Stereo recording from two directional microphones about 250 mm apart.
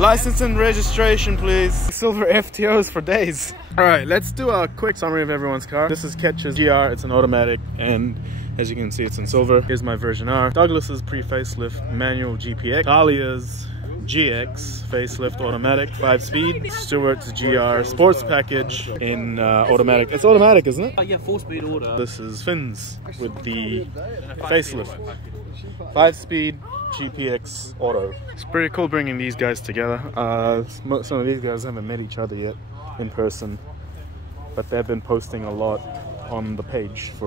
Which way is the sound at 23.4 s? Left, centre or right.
Right.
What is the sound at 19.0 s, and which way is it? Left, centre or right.
Speech, right.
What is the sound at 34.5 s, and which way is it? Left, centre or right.
Speech, centre.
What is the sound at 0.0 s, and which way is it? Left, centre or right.
Speech, centre.